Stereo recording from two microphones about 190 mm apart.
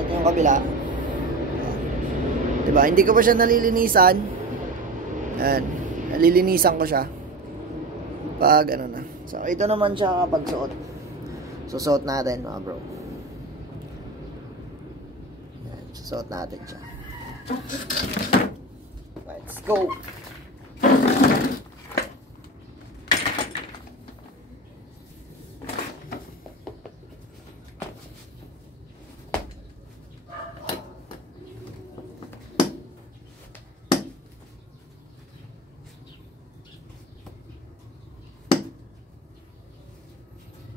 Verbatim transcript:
Ito yung kabila. Diba? Hindi ko pa siya nalilinisan. Ayan. Nalilinisan ko siya. Pag ano na. So, ito naman siya kapag suot. Susuot natin mga bro. Ayan. Susuot natin siya. Let's go!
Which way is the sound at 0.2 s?
40° right (ahead or behind).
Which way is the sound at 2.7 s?
45° right (ahead or behind).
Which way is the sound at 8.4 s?
50° right (ahead or behind).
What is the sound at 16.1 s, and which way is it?
Speech, 20° right (ahead or behind).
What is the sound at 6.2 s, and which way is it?
A man's voice, 50° right (ahead or behind).